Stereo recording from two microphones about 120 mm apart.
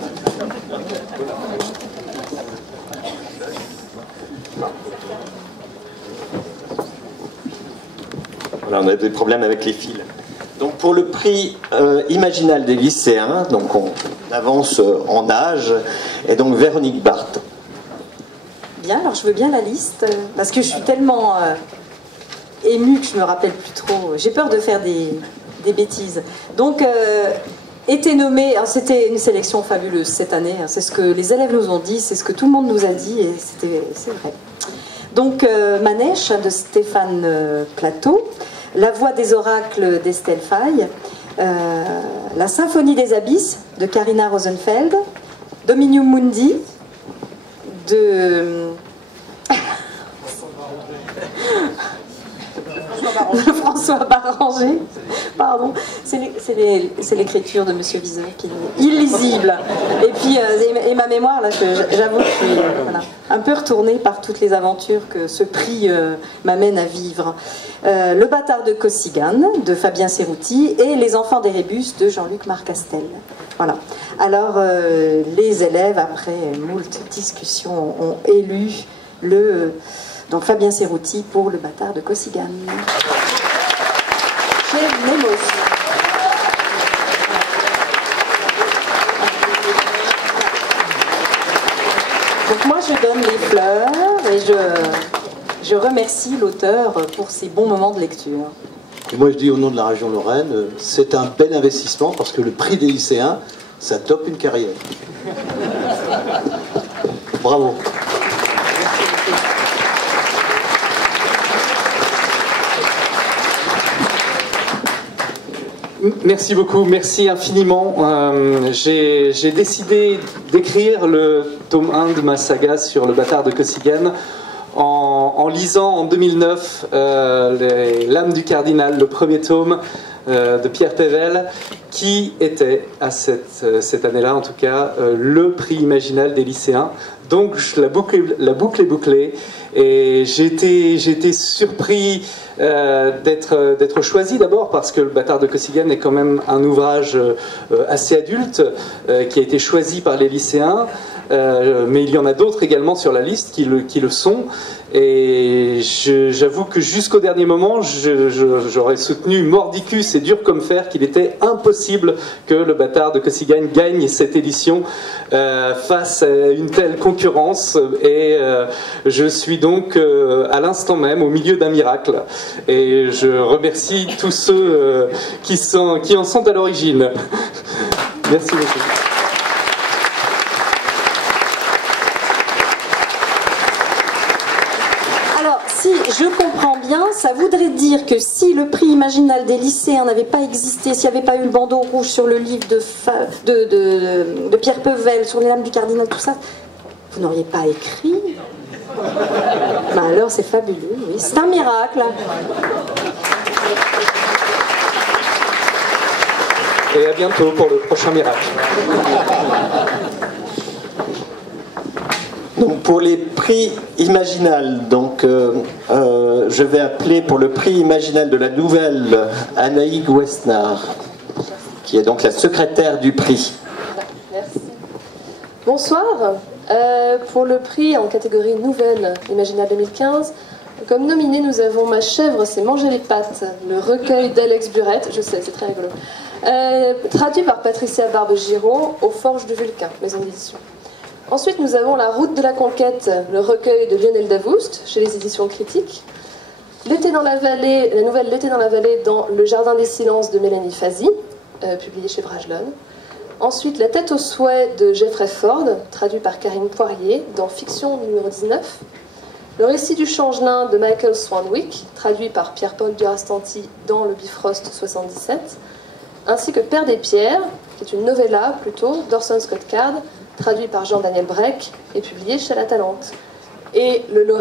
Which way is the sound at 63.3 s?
40° right (ahead or behind).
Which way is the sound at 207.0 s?
45° right (ahead or behind).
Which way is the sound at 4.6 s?
40° right (ahead or behind).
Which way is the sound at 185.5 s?
40° right (ahead or behind).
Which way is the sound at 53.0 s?
40° right (ahead or behind).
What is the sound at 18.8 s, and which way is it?
Speech, 40° right (ahead or behind).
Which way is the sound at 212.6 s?
40° right (ahead or behind).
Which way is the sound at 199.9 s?
40° right (ahead or behind).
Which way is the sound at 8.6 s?
40° right (ahead or behind).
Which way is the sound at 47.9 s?
40° right (ahead or behind).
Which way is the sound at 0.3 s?
40° right (ahead or behind).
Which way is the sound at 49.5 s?
40° right (ahead or behind).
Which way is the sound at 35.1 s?
40° right (ahead or behind).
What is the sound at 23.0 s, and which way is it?
A woman's voice, 40° right (ahead or behind).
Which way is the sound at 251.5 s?
40° right (ahead or behind).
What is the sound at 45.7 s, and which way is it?
A woman's voice, 40° right (ahead or behind).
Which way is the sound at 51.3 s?
40° right (ahead or behind).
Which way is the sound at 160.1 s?
40° right (ahead or behind).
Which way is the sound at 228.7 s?
40° right (ahead or behind).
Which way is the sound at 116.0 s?
40° right (ahead or behind).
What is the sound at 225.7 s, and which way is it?
A woman's voice, 40° right (ahead or behind).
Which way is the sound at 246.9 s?
40° right (ahead or behind).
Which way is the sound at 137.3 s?
40° right (ahead or behind).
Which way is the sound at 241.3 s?
40° right (ahead or behind).